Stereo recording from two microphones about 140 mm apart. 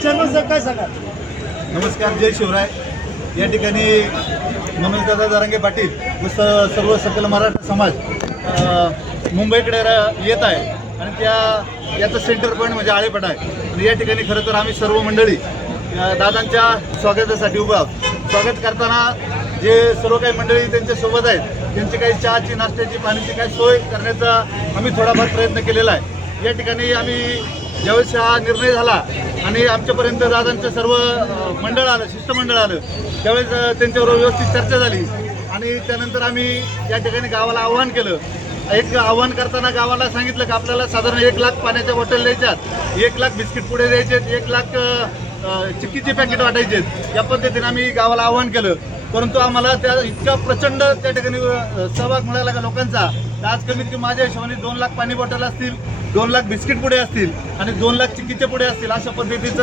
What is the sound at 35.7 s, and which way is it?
A man's voice, 25° right (ahead or behind).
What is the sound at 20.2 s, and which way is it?
A man's voice, 20° right (ahead or behind).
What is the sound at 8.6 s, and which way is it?
Speech, 10° right (ahead or behind).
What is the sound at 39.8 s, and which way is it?
Speech, 15° right (ahead or behind).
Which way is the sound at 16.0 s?
10° right (ahead or behind).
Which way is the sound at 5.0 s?
20° right (ahead or behind).